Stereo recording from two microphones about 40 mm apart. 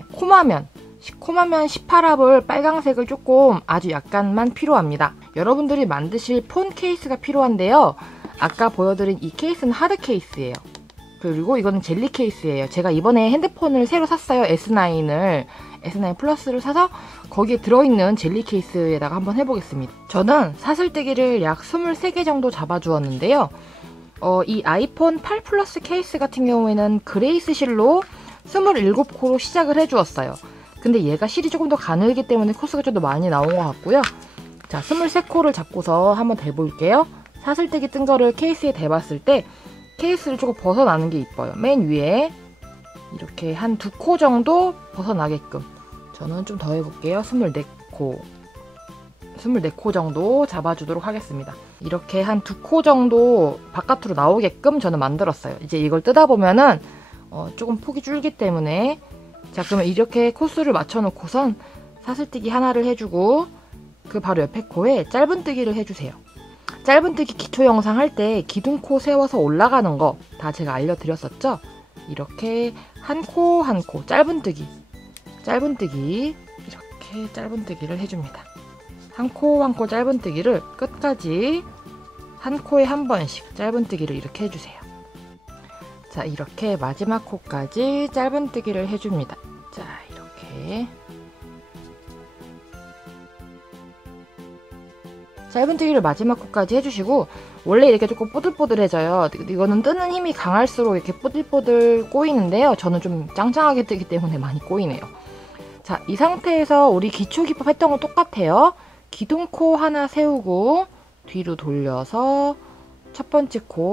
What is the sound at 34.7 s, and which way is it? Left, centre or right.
Speech, right.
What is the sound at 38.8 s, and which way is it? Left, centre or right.
Speech, centre.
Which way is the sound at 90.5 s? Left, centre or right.
Centre.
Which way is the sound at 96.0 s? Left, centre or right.
Centre.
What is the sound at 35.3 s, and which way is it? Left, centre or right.
Speech, right.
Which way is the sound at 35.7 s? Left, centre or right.
Right.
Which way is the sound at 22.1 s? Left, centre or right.
Centre.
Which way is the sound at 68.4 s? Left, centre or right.
Centre.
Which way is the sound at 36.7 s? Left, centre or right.
Right.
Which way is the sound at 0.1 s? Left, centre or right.
Centre.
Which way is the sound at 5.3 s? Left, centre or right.
Centre.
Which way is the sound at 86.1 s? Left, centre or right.
Centre.